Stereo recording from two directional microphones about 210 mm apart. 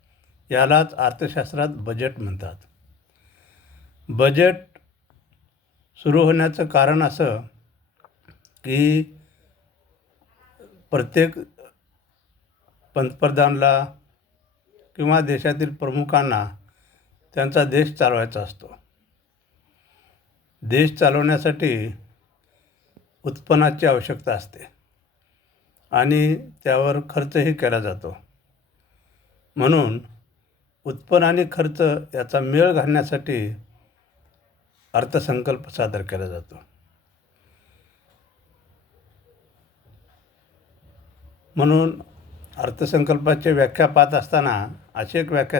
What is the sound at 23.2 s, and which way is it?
Speech, 15° right (ahead or behind).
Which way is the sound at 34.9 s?
10° right (ahead or behind).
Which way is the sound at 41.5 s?
15° right (ahead or behind).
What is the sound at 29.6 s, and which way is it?
Speech, 15° right (ahead or behind).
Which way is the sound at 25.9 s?
15° right (ahead or behind).